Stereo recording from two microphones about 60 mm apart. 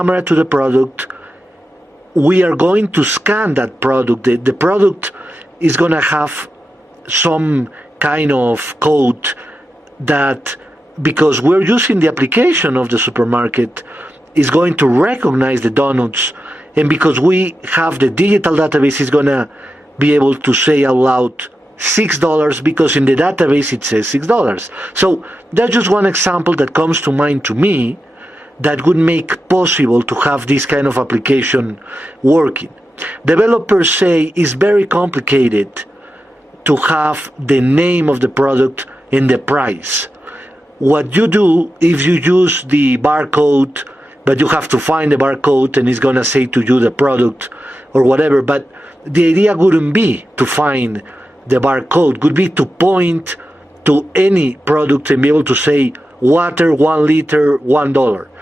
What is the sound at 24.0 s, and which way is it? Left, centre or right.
Speech, right.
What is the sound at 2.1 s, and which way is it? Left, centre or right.
Speech, right.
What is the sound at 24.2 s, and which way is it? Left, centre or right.
A man's voice, right.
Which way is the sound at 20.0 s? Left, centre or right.
Right.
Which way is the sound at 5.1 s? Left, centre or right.
Right.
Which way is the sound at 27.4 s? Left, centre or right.
Right.